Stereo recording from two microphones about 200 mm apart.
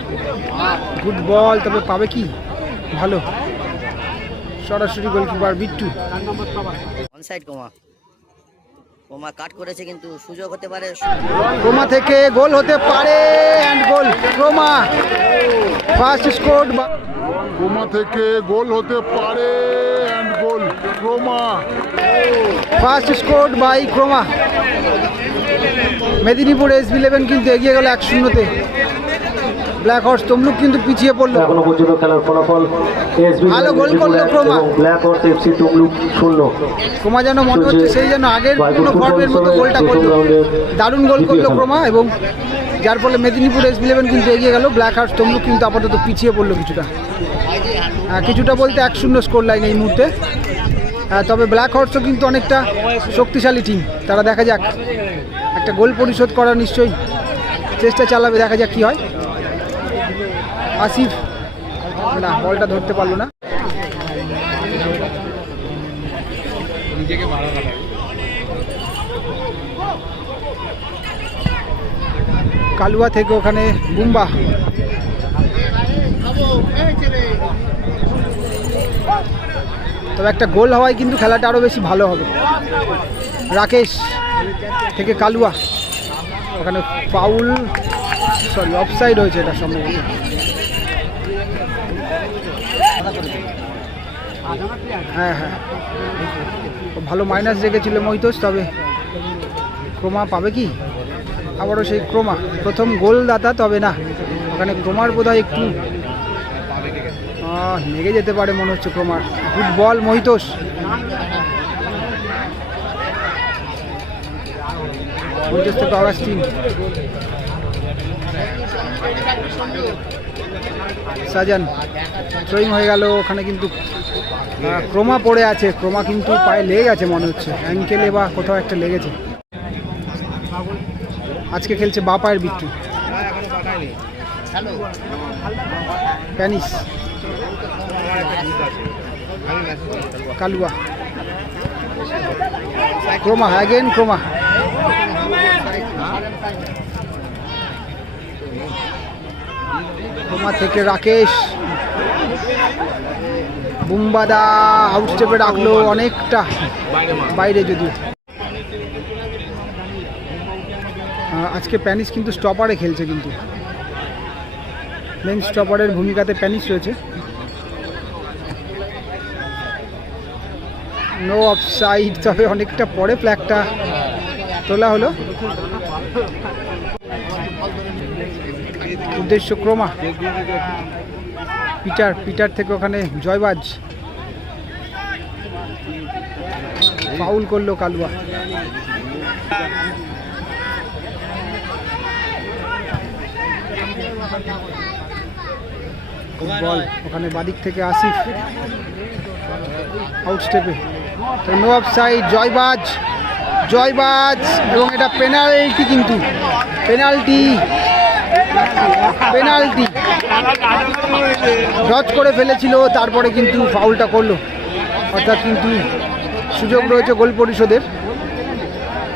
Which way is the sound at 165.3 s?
10° left (ahead or behind).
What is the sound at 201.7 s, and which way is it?
A man's voice, 5° left (ahead or behind).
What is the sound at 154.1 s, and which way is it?
Speech, centre (ahead or behind).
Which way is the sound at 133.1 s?
45° right (ahead or behind).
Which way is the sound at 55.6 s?
Centre (ahead or behind).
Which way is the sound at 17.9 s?
Centre (ahead or behind).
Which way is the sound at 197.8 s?
Centre (ahead or behind).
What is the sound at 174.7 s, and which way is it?
Speech, centre (ahead or behind).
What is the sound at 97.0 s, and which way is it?
Speech, 5° left (ahead or behind).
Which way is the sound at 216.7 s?
Centre (ahead or behind).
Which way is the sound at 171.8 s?
Centre (ahead or behind).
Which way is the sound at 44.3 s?
Centre (ahead or behind).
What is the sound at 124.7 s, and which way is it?
Speech, centre (ahead or behind).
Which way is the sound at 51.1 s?
Centre (ahead or behind).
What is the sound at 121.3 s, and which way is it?
Speech, centre (ahead or behind).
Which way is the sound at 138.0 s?
45° right (ahead or behind).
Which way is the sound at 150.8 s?
Centre (ahead or behind).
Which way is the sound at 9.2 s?
5° right (ahead or behind).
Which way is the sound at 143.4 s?
Centre (ahead or behind).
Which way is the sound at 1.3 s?
Centre (ahead or behind).